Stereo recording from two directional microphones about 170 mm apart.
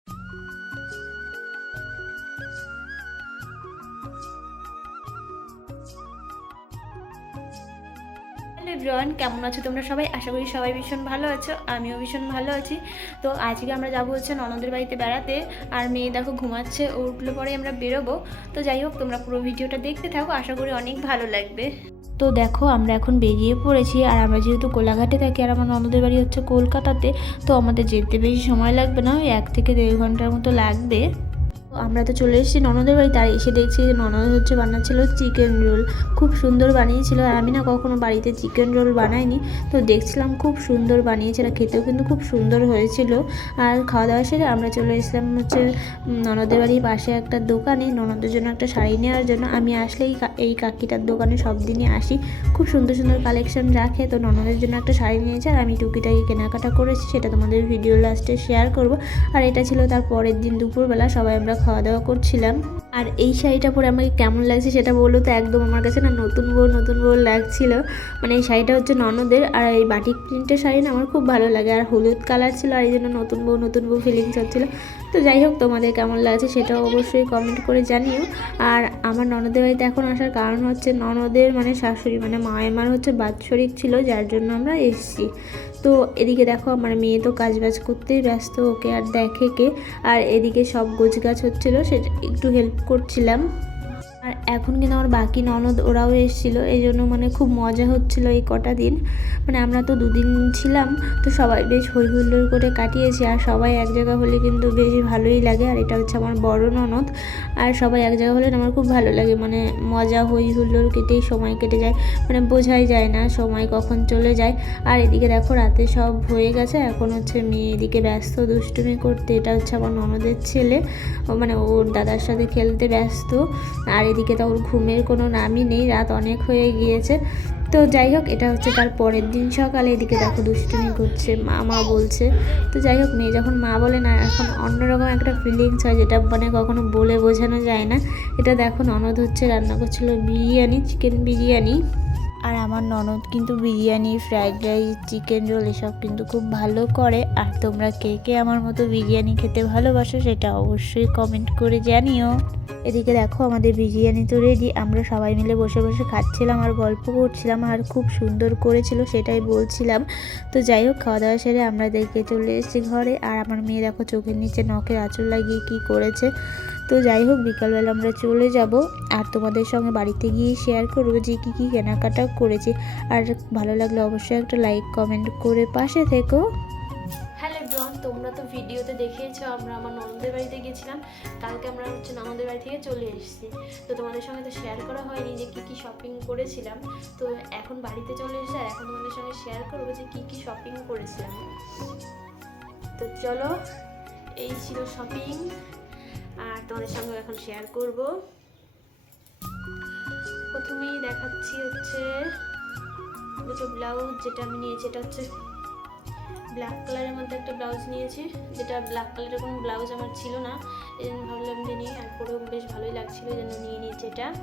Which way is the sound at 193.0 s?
15° right (ahead or behind).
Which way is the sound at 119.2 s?
20° left (ahead or behind).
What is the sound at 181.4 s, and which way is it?
Speech, centre (ahead or behind).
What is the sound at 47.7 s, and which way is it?
A woman's voice, 20° left (ahead or behind).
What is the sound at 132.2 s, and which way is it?
A woman's voice, 20° left (ahead or behind).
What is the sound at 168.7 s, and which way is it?
Speech, centre (ahead or behind).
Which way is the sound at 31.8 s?
25° left (ahead or behind).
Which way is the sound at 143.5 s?
20° left (ahead or behind).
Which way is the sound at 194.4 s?
Centre (ahead or behind).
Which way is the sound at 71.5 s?
20° left (ahead or behind).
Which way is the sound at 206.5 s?
Centre (ahead or behind).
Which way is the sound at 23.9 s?
30° left (ahead or behind).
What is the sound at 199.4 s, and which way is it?
Music, centre (ahead or behind).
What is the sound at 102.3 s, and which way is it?
Speech, 20° left (ahead or behind).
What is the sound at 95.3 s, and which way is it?
Speech, 20° left (ahead or behind).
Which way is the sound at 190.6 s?
5° right (ahead or behind).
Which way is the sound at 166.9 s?
20° left (ahead or behind).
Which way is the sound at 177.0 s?
Centre (ahead or behind).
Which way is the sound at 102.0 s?
Centre (ahead or behind).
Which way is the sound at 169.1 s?
20° left (ahead or behind).